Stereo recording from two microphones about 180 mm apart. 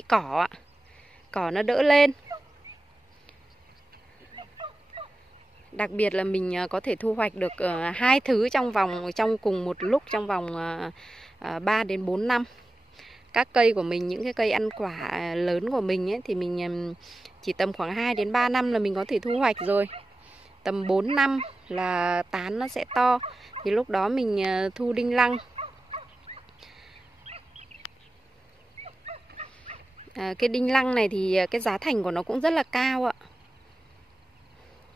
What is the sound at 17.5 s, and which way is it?
A woman's voice, centre (ahead or behind).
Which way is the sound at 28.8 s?
35° right (ahead or behind).